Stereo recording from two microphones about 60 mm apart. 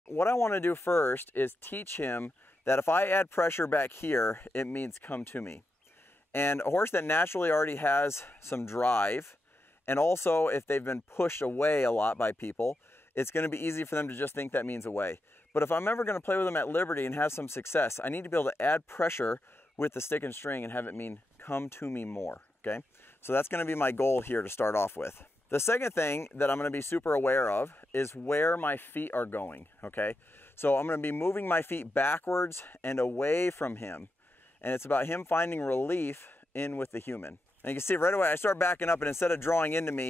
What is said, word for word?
what I want to do first is teach him that if I add pressure back here, it means come to me. And a horse that naturally already has some drive, and also if they've been pushed away a lot by people, it's going to be easy for them to just think that means away. But if I'm ever going to play with them at Liberty and have some success, I need to be able to add pressure with the stick and string and have it mean come to me more, okay? So that's going to be my goal here to start off with. The second thing that I'm going to be super aware of is where my feet are going, okay? So I'm going to be moving my feet backwards and away from him, and it's about him finding relief in with the human. And you can see right away, I start backing up, and instead of drawing into me,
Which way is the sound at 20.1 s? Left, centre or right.
Left.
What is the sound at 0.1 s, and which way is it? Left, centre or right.
Speech, left.